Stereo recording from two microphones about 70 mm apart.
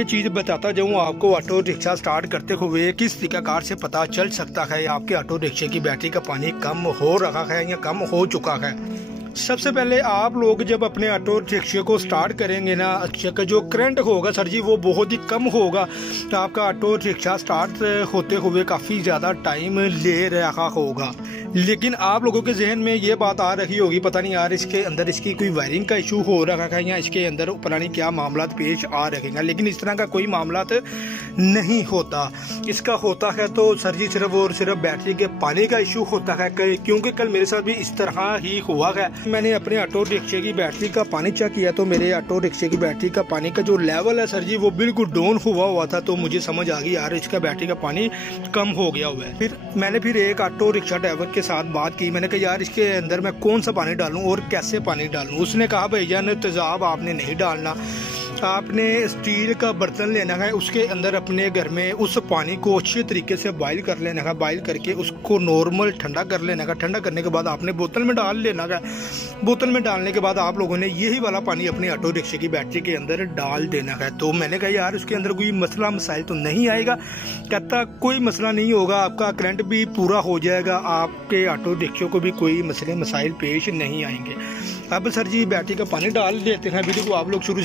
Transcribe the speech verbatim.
चीज बताता जाऊँ आपको, ऑटो रिक्शा स्टार्ट करते हुए किस तरीकाकार से पता चल सकता है आपके ऑटो रिक्शे की बैटरी का पानी कम हो रहा है या कम हो चुका है। सबसे पहले आप लोग जब अपने ऑटो रिक्शे को स्टार्ट करेंगे ना, अच्छा जो करंट होगा सर जी वो बहुत ही कम होगा, तो आपका ऑटो रिक्शा स्टार्ट होते हुए काफ़ी ज़्यादा टाइम ले रहा होगा। लेकिन आप लोगों के जहन में ये बात आ रही होगी, पता नहीं यार इसके अंदर इसकी कोई वायरिंग का इशू हो रहा है या इसके अंदर पता नहीं क्या मामला पेश आ रहे हैं, लेकिन इस तरह का कोई मामला नहीं होता। इसका होता है तो सर जी सिर्फ और सिर्फ बैटरी के पानी का इशू होता है, क्योंकि कल मेरे साथ भी इस तरह ही हुआ है। मैंने अपने ऑटो रिक्शे की बैटरी का पानी चेक किया तो मेरे ऑटो रिक्शे की बैटरी का पानी का जो लेवल है सर जी वो बिल्कुल डाउन हुआ हुआ था, तो मुझे समझ आ गई यार इसका बैटरी का पानी कम हो गया हुआ है। फिर मैंने फिर एक ऑटो रिक्शा ड्राइवर के साथ बात की, मैंने कहा यार इसके अंदर मैं कौन सा पानी डालूं और कैसे पानी डालूं। उसने कहा भैया तेजाब आपने नहीं डालना, आपने स्टील का बर्तन लेना है, उसके अंदर अपने घर में उस पानी को अच्छे तरीके से बॉईल कर लेना है, बॉईल करके उसको नॉर्मल ठंडा कर लेना है। ठंडा करने के बाद आपने बोतल में डाल लेना है। बोतल में डालने के बाद आप लोगों ने यही वाला पानी अपने ऑटो रिक्शे की बैटरी के अंदर डाल देना है। तो मैंने कहा यार उसके अंदर कोई मसला मसाइल तो नहीं आएगा। कहता कोई मसला नहीं होगा, आपका करंट भी पूरा हो जाएगा, आपके ऑटो रिक्शे को भी कोई मसले मसाइल पेश नहीं आएंगे। अब सर जी बैटरी का पानी डाल देते हैं, वीडियो को आप लोग शुरू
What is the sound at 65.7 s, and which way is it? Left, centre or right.
A man's voice, left.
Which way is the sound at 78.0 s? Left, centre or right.
Left.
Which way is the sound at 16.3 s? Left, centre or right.
Left.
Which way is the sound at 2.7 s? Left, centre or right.
Left.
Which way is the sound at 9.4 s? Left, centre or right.
Left.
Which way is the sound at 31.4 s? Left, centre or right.
Left.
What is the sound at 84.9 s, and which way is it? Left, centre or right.
A man's voice, left.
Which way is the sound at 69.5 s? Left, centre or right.
Left.